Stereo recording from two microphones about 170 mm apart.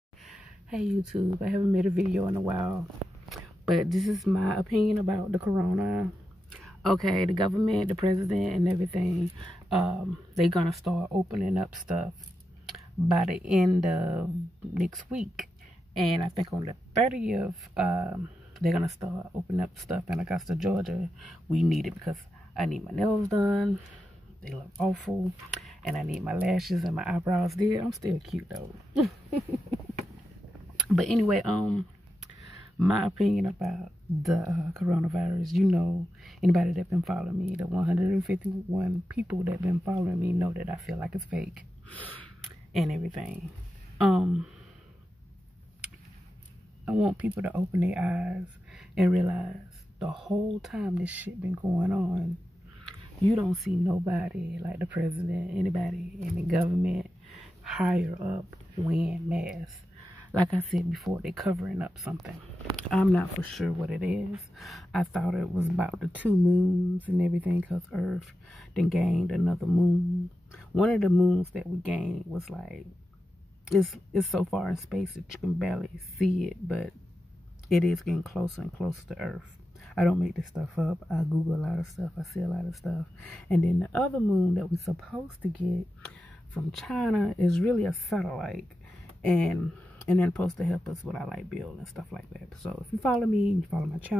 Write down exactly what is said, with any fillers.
Hey YouTube, I haven't made a video in a while, but this is my opinion about the corona. Okay, the government, the president and everything, um, they're gonna start opening up stuff by the end of next week. And I think on the thirtieth, um, they're gonna start opening up stuff in Augusta, Georgia. We need it because I need my nails done. They look awful. And I need my lashes and my eyebrows did. I'm still cute though. But anyway, um, my opinion about the uh, coronavirus, you know, anybody that been following me, the one hundred fifty-one people that been following me know that I feel like it's fake and everything. Um, I want people to open their eyes and realize the whole time this shit been going on, you don't see nobody like the president, anybody in the government higher up wearing masks. Like I said before, they're covering up something. I'm not for sure what it is. I thought it was about the two moons and everything because Earth then gained another moon. One of the moons that we gained was like, it's, it's so far in space that you can barely see it, but it is getting closer and closer to Earth. I don't make this stuff up. I Google a lot of stuff. I see a lot of stuff. And then the other moon that we're supposed to get from China is really a satellite. And and then supposed to help us with our light bill and stuff like that. So if you follow me, you follow my channel.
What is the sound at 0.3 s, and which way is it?
Speech, 5° right (ahead or behind).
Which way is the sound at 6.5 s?
Centre (ahead or behind).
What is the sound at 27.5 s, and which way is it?
Speech, 20° right (ahead or behind).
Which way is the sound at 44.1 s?
5° right (ahead or behind).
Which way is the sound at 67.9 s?
Centre (ahead or behind).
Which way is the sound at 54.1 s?
10° right (ahead or behind).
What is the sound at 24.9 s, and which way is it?
Speech, 5° left (ahead or behind).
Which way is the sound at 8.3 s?
Centre (ahead or behind).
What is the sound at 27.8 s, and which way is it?
Speech, centre (ahead or behind).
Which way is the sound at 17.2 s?
5° right (ahead or behind).